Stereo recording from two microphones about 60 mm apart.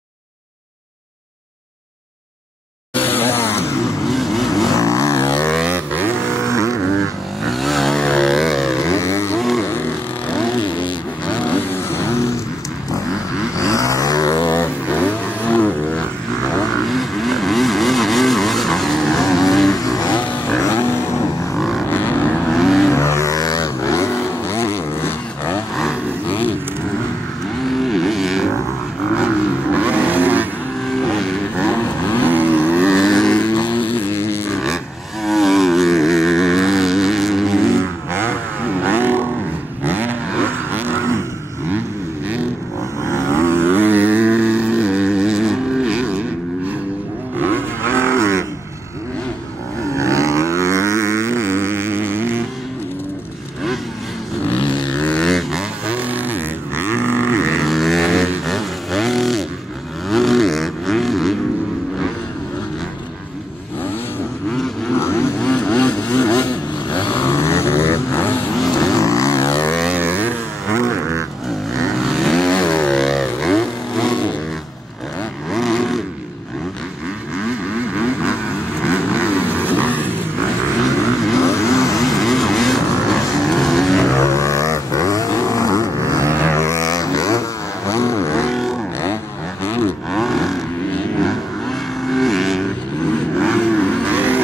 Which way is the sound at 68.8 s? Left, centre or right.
Left.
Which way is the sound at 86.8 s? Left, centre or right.
Left.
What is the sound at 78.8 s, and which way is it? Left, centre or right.
Vehicle, left.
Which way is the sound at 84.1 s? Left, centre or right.
Left.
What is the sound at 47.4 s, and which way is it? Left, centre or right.
Vehicle, right.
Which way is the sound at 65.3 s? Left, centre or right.
Centre.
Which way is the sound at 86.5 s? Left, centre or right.
Left.